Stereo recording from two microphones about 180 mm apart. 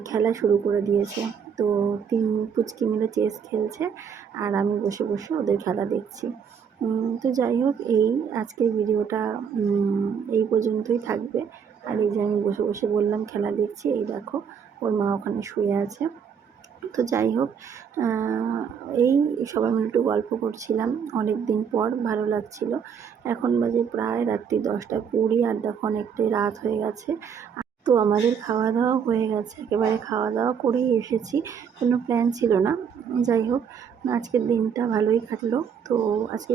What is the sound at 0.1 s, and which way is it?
A woman's voice, 20° right (ahead or behind).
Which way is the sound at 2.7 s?
20° right (ahead or behind).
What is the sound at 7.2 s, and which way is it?
A woman's voice, 20° right (ahead or behind).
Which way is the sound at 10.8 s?
15° right (ahead or behind).